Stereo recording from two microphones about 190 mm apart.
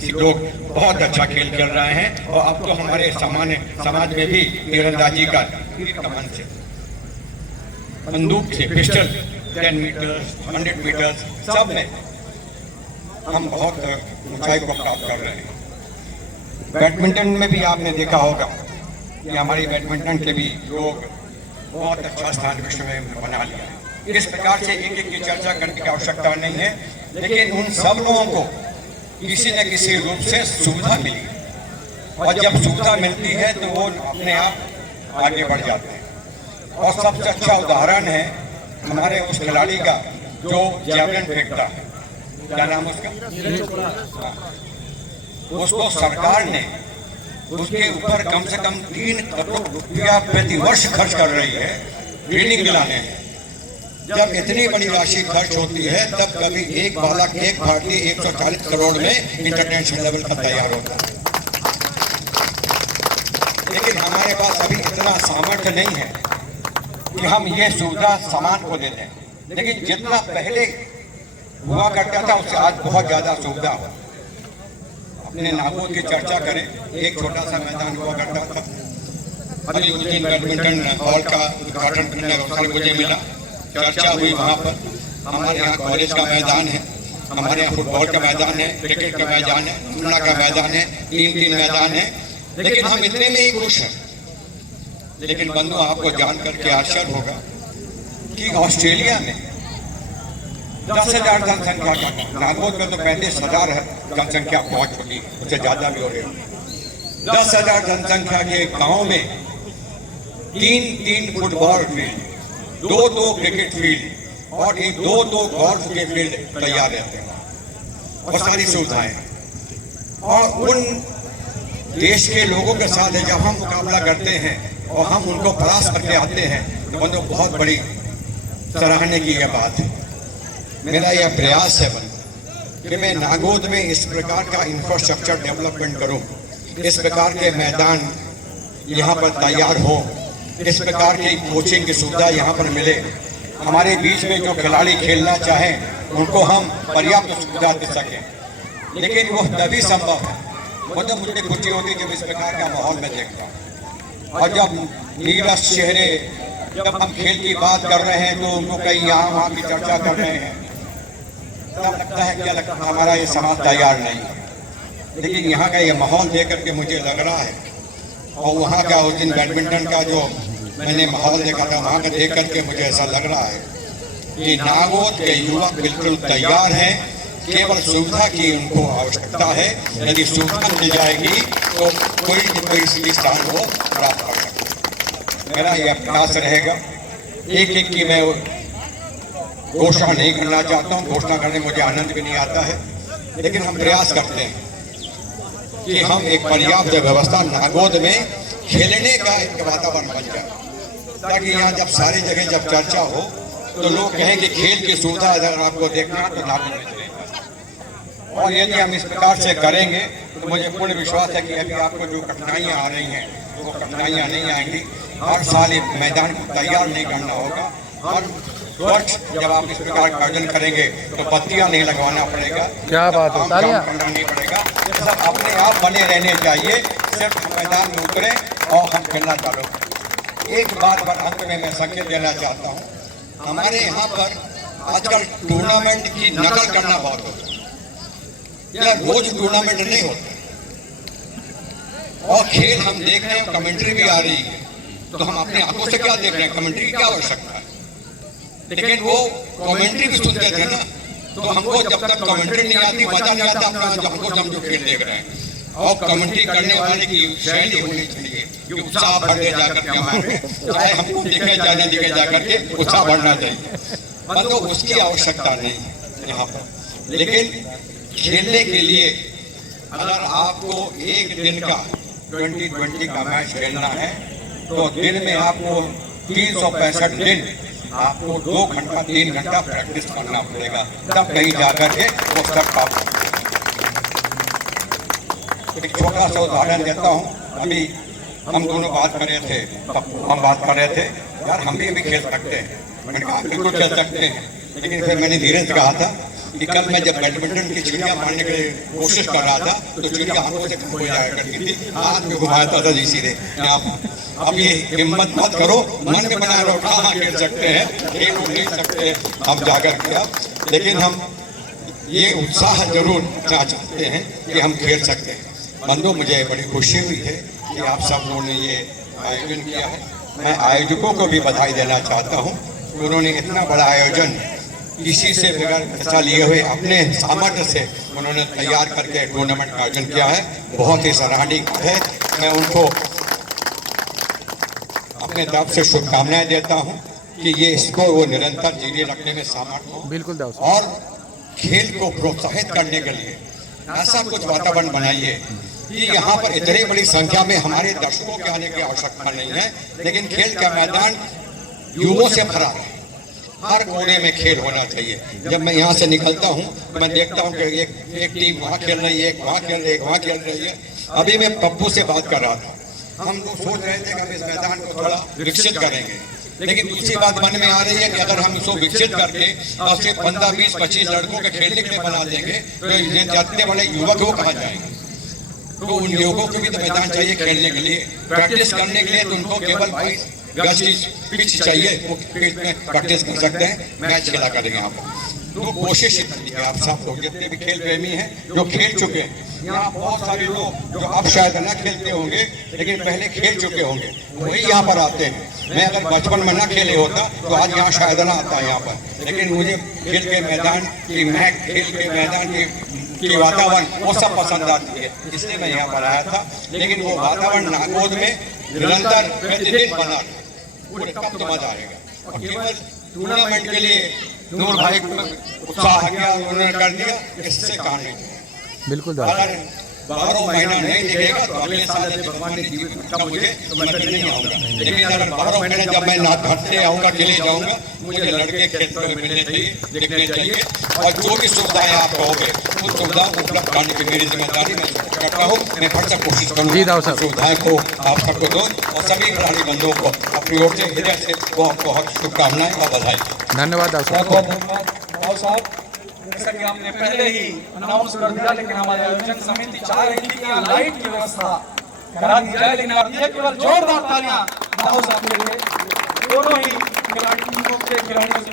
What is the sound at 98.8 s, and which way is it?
A man's voice, 60° right (ahead or behind).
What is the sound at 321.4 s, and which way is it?
A man's voice, 40° right (ahead or behind).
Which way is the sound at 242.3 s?
40° right (ahead or behind).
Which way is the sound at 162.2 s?
85° right.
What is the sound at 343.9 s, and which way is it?
A man's voice, 40° right (ahead or behind).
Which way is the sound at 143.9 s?
75° right (ahead or behind).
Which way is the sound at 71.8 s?
75° right (ahead or behind).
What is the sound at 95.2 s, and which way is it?
A man's voice, 40° right (ahead or behind).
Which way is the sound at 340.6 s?
40° right (ahead or behind).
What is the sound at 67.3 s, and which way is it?
A man's voice, 20° right (ahead or behind).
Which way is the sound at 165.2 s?
75° right (ahead or behind).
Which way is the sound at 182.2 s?
40° right (ahead or behind).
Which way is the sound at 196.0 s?
40° right (ahead or behind).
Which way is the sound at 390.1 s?
35° right (ahead or behind).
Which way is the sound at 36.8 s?
85° right.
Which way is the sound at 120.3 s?
50° right (ahead or behind).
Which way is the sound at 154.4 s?
70° right (ahead or behind).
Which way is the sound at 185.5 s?
75° right (ahead or behind).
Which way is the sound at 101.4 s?
70° right (ahead or behind).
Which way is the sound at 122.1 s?
50° right (ahead or behind).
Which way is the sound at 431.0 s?
40° right (ahead or behind).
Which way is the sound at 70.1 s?
70° right (ahead or behind).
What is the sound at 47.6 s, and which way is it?
A man's voice, 75° right (ahead or behind).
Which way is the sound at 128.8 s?
55° right (ahead or behind).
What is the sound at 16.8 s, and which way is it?
A man's voice, 25° right (ahead or behind).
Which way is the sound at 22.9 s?
70° right (ahead or behind).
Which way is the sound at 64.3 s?
50° right (ahead or behind).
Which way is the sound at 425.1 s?
45° right (ahead or behind).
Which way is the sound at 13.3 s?
75° right (ahead or behind).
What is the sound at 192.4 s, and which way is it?
A man's voice, 45° right (ahead or behind).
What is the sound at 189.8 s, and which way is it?
A man's voice, 70° right (ahead or behind).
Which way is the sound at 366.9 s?
40° right (ahead or behind).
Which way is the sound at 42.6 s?
75° right (ahead or behind).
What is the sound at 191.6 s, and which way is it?
A man's voice, 70° right (ahead or behind).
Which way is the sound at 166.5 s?
50° right (ahead or behind).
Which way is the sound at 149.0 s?
85° right.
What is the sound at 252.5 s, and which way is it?
A man's voice, 40° right (ahead or behind).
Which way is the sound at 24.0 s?
65° right (ahead or behind).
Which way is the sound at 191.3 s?
50° right (ahead or behind).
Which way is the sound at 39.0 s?
85° right.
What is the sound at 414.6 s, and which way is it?
A man's voice, 20° right (ahead or behind).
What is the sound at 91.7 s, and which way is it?
A man's voice, 35° right (ahead or behind).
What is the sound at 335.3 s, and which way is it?
A man's voice, 40° right (ahead or behind).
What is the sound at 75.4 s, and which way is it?
A man's voice, 75° right (ahead or behind).